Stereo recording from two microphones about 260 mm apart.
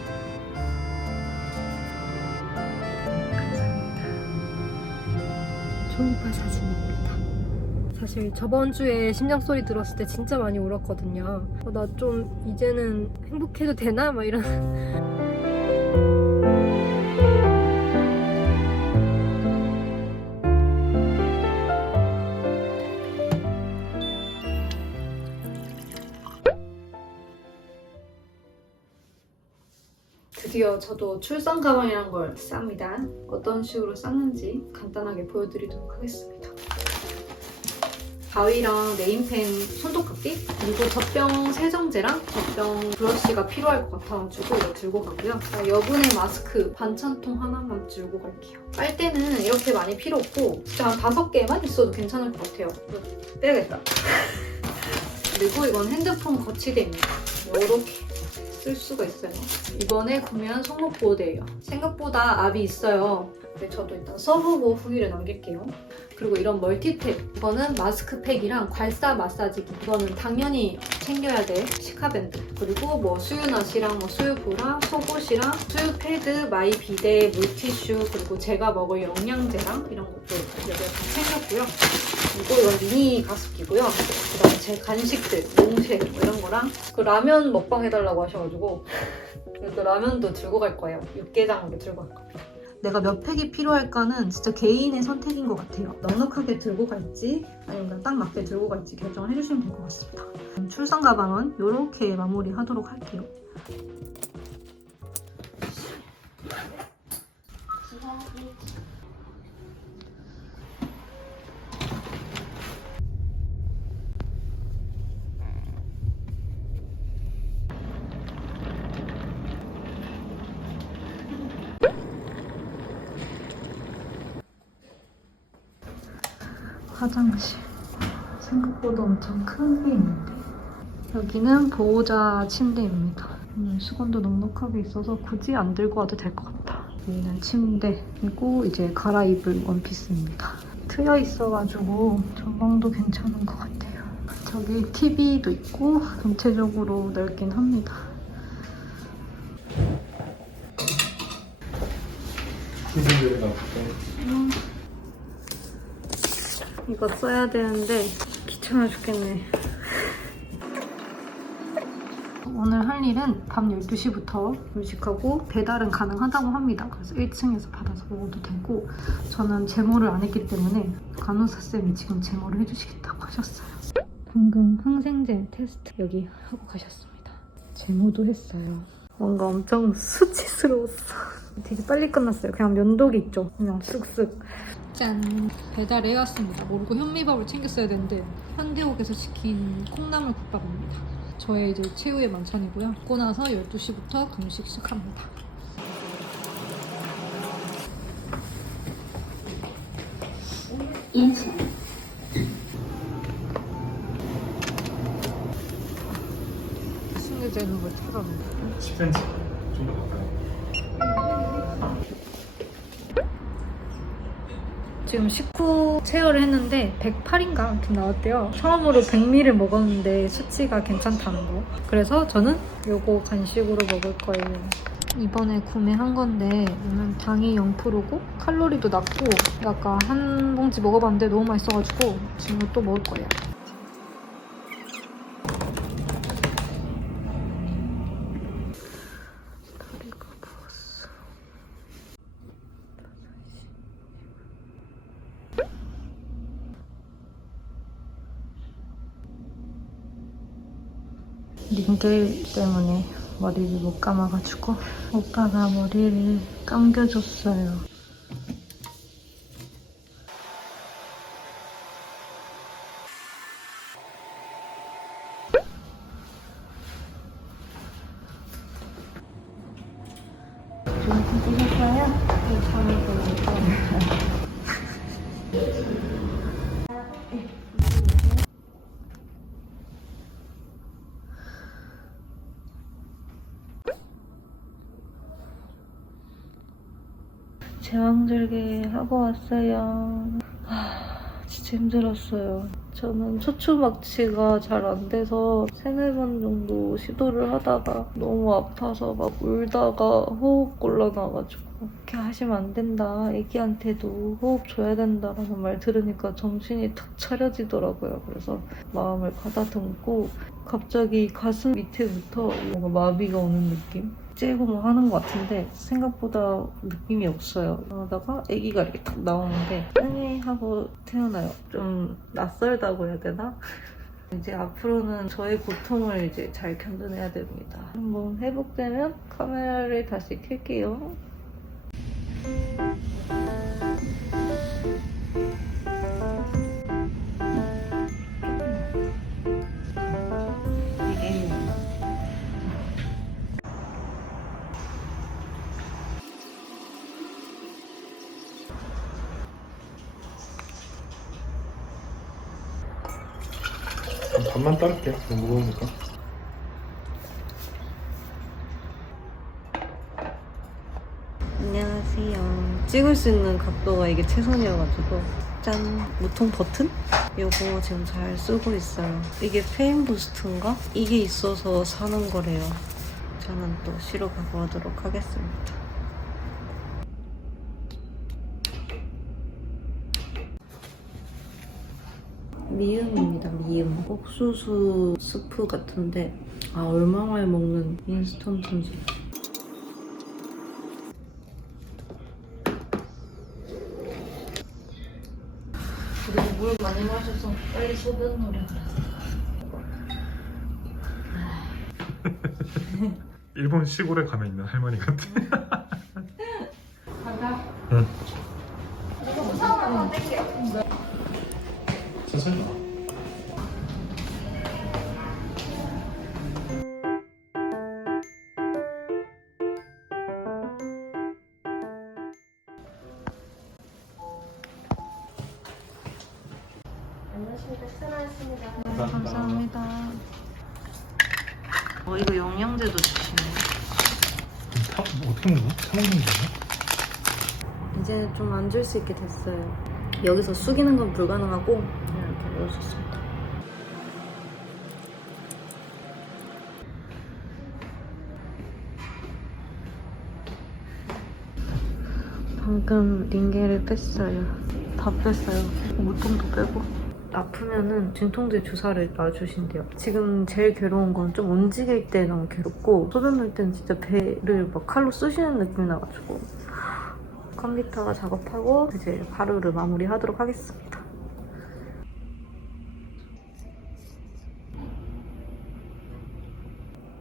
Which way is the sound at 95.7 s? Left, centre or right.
Centre.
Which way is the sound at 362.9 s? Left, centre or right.
Centre.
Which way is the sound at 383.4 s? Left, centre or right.
Centre.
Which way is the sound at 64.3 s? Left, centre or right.
Centre.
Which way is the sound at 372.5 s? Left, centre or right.
Centre.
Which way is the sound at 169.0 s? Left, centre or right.
Centre.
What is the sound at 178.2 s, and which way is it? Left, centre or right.
Speech, centre.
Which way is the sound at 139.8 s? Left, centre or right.
Centre.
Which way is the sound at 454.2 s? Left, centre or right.
Centre.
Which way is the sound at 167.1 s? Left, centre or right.
Centre.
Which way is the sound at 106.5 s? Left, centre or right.
Centre.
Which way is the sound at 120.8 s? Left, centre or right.
Centre.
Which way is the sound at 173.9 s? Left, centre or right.
Centre.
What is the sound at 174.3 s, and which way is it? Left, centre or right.
Speech, centre.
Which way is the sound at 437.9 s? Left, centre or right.
Centre.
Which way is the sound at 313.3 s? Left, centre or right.
Centre.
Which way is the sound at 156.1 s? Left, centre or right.
Centre.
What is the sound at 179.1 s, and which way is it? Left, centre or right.
A woman's voice, centre.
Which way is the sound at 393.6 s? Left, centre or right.
Centre.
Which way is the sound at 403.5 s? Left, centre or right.
Centre.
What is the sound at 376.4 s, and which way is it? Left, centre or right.
Vehicle, centre.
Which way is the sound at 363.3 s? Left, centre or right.
Centre.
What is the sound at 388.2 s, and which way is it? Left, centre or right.
Speech, centre.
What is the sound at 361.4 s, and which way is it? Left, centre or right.
Music, centre.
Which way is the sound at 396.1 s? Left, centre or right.
Centre.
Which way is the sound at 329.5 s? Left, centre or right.
Centre.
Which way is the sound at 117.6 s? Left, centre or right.
Centre.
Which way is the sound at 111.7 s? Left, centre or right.
Centre.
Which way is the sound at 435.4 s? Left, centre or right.
Centre.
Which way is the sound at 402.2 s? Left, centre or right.
Centre.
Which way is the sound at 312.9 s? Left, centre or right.
Centre.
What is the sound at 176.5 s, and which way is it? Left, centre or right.
Speech, centre.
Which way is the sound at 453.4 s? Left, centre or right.
Centre.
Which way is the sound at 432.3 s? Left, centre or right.
Centre.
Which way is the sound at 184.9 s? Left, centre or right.
Centre.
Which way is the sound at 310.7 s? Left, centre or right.
Centre.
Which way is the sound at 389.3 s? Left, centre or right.
Centre.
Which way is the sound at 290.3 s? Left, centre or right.
Centre.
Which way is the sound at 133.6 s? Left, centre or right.
Centre.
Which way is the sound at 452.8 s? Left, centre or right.
Centre.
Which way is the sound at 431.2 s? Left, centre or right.
Centre.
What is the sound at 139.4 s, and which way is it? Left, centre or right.
Speech, centre.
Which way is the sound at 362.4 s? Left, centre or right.
Centre.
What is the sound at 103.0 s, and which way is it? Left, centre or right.
Music, centre.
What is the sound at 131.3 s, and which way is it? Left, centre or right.
A woman's voice, centre.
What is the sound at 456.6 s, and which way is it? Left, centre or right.
Speech, centre.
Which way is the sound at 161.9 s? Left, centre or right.
Centre.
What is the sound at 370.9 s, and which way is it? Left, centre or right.
Speech, centre.